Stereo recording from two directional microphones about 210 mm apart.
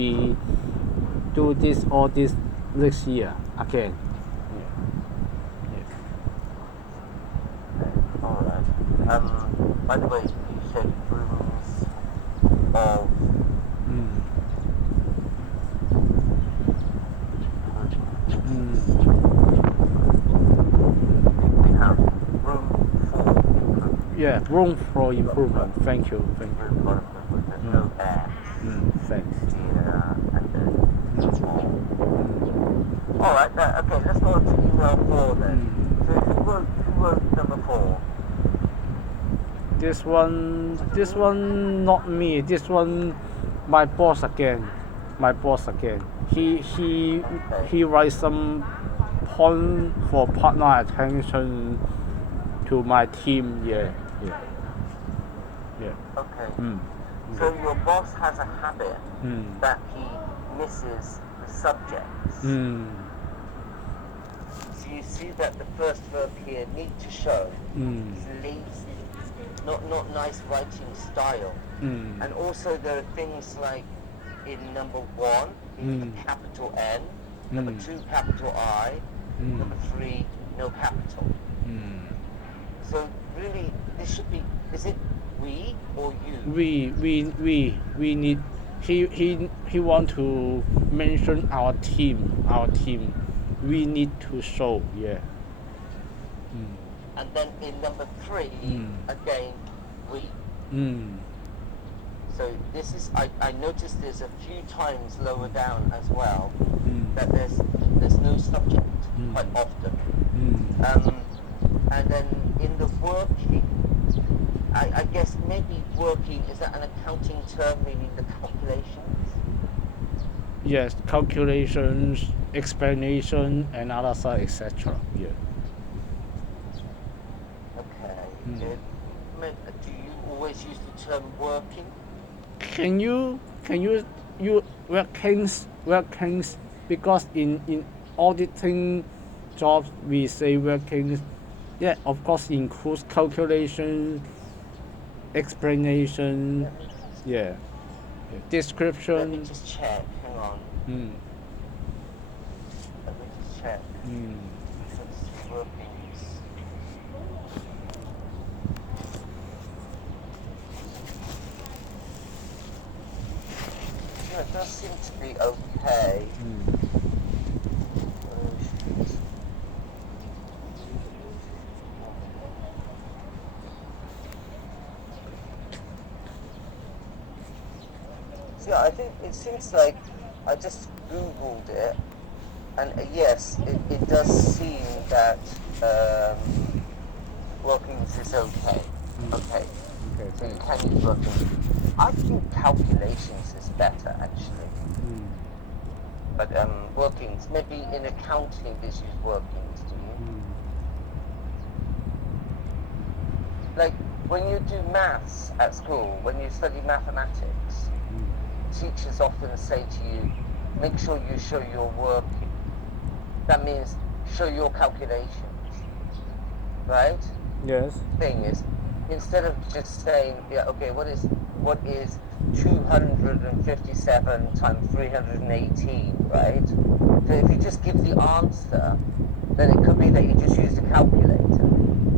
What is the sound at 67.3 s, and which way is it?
Speech, 50° left (ahead or behind).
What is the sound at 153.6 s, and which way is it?
Speech, 40° left (ahead or behind).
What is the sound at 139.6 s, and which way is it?
Speech, 10° right (ahead or behind).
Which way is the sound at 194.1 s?
65° left (ahead or behind).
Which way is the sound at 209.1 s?
65° left (ahead or behind).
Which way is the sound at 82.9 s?
40° left (ahead or behind).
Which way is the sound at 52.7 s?
15° right (ahead or behind).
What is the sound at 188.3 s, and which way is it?
Speech, 60° left (ahead or behind).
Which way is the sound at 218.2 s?
65° left (ahead or behind).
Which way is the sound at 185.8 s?
45° left (ahead or behind).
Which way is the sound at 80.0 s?
35° left (ahead or behind).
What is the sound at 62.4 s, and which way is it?
Speech, 10° right (ahead or behind).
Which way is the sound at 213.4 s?
70° left (ahead or behind).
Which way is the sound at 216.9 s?
65° left (ahead or behind).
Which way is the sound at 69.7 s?
40° left (ahead or behind).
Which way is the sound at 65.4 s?
45° left (ahead or behind).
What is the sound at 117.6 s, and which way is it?
Speech, 50° left (ahead or behind).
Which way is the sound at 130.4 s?
40° left (ahead or behind).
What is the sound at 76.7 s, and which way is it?
Speech, 40° left (ahead or behind).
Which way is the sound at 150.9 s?
Centre (ahead or behind).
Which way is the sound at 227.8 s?
60° left (ahead or behind).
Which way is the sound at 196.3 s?
65° left (ahead or behind).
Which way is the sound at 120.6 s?
Centre (ahead or behind).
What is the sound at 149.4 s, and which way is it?
Speech, 35° left (ahead or behind).